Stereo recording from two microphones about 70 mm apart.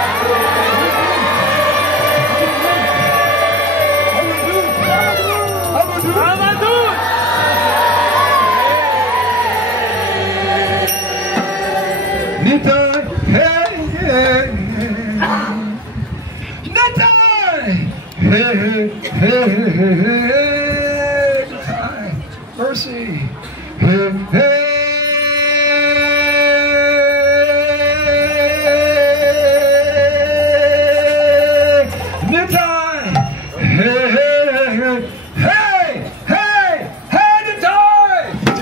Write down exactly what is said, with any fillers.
Mercy. Hey, hey. Nitai. Hey, hey, hey.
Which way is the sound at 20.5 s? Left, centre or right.
Right.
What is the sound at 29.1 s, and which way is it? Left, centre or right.
Music, right.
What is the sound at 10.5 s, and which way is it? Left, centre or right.
Music, right.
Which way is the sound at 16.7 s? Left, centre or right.
Right.